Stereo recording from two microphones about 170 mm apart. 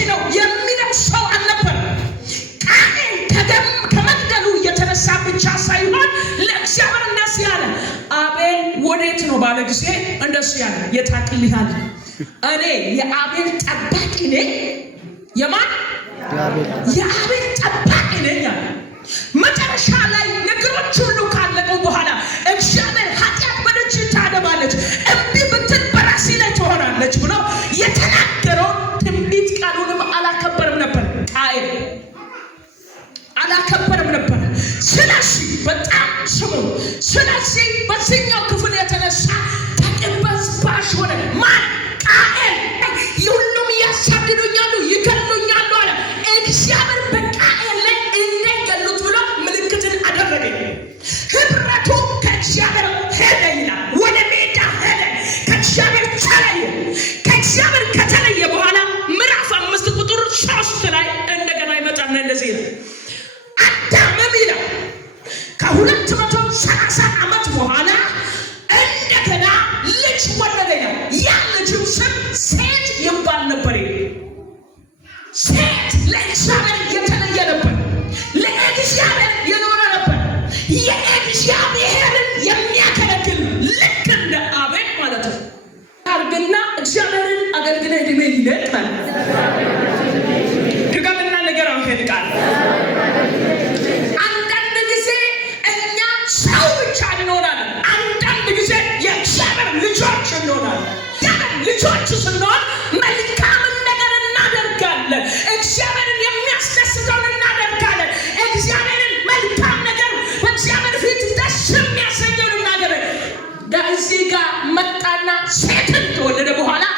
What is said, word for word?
ነው የሚለው ሰው አልነበር። ቃየል ከመግደሉ የተነሳ ብቻ ሳይሆን ለእግዚአብሔር እንደዚህ ያለ አቤል ወዴት ነው ባለ ጊዜ እንደዚህ ያለ የታቅልሃል እኔ የአቤል ጠባቂ ነኝ። የማን የአቤል ጠባቂ ነኝ። መጨረሻ ላይ ነገሮች ሁሉ ካለቁ በኋላ እግዚአብሔር ኃጢአት በደጅ ታደባለች እምቢ ብትል በራሲ ላይ ትሆናለች ብሎ የተናገረው ትንቢት ቃሉንም አላከበረም ነበር። ቃየል አላከበረም ነበር። ስለዚህ በጣም ስሙ። ስለዚህ በዚህኛው ክፍል የተነሳ ተቀበዝባሽ ሆነ። ማን? ቃየል። ሁሉም ያሳድዱኛሉ ይገሉኛሉ አለ። እግዚአብሔር በቃየል ላይ እንዳይገሉት ብሎ ምልክትን አደረገ። ህብረቱ ከእግዚአብሔር ሄደ ይላል። ወደ ሜዳ ሄደ። ከእግዚአብሔር ተለየ። ከእግዚአብሔር ከተለየ በኋላ ምዕራፍ አምስት ቁጥር ሶስት ላይ እንደገና ይመጣና እንደዚህ ይላል አዳምም ይላል ከሁለት መቶ ሰላሳ ዓመት በኋላ እንደገና ልጅ ወለደ ይላል። ያ ልጅም ስም ሴት ይባል ነበር። ሴት ለእግዚአብሔር የተለየ ነበር። ለእግዚአብሔር የኖረ ነበር። የእግዚአብሔርን የሚያገለግል ልክ እንደ አቤል ማለት ነው። አርግና እግዚአብሔርን አገልግለ እድሜ ይለቃል። ድጋምና ነገር አውሄድቃል። አንዳንድ ጊዜ እኛ ሰው ብቻ እንሆናለን። አንዳንድ ጊዜ የእግዚአብሔር ልጆች እንሆናለን። የእግዚአብሔር ልጆች ስንሆን መልካምን ነገር እናደርጋለን። እግዚአብሔርን የሚያስደስተውን እናደርጋለን። እግዚአብሔርን መልካም ነገር በእግዚአብሔር ፊት ደስ የሚያሰኘውን እናደርጋለን። እዚህ ጋር መጣና ሴትን ከወለደ በኋላ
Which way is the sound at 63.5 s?
20° right (ahead or behind).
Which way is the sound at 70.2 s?
20° right (ahead or behind).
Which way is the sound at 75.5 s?
25° right (ahead or behind).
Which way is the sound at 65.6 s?
20° right (ahead or behind).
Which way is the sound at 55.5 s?
15° right (ahead or behind).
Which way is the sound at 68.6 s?
20° right (ahead or behind).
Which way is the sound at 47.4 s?
25° right (ahead or behind).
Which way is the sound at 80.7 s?
25° right (ahead or behind).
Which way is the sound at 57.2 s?
15° right (ahead or behind).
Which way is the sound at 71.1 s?
20° right (ahead or behind).